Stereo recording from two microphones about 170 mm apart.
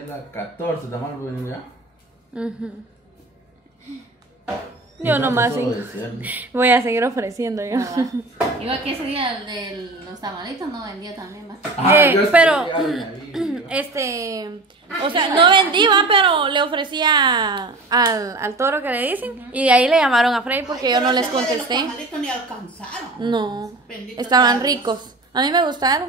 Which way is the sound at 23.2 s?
25° right (ahead or behind).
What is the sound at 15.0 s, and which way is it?
A woman's voice, 30° right (ahead or behind).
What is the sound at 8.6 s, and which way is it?
A woman's voice, 35° right (ahead or behind).